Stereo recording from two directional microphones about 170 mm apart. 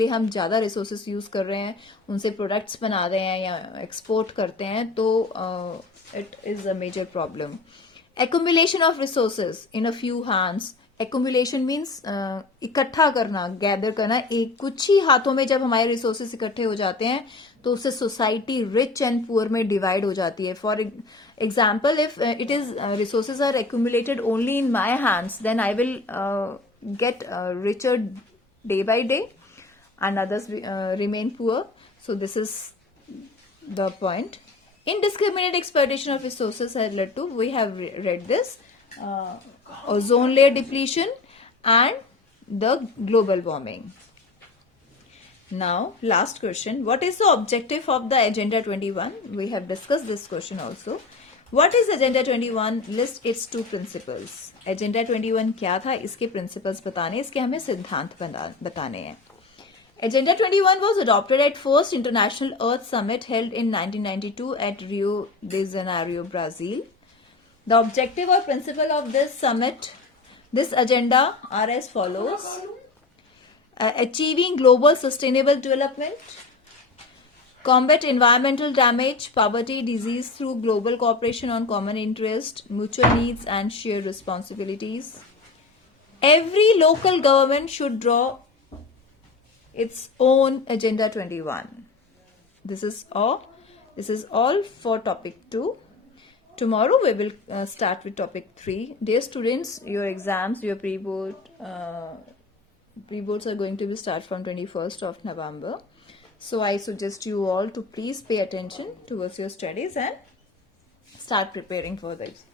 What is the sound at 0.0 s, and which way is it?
Speech, 25° left (ahead or behind).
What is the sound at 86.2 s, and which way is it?
A woman's voice, 35° left (ahead or behind).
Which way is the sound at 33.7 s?
30° left (ahead or behind).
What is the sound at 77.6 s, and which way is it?
A woman's voice, 30° left (ahead or behind).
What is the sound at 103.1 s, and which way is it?
Speech, 30° left (ahead or behind).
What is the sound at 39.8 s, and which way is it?
A woman's voice, 35° left (ahead or behind).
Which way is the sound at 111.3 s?
25° left (ahead or behind).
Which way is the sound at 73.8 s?
25° left (ahead or behind).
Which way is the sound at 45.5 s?
40° left (ahead or behind).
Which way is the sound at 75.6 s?
45° left (ahead or behind).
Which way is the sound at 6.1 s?
45° left (ahead or behind).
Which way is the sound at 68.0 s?
40° left (ahead or behind).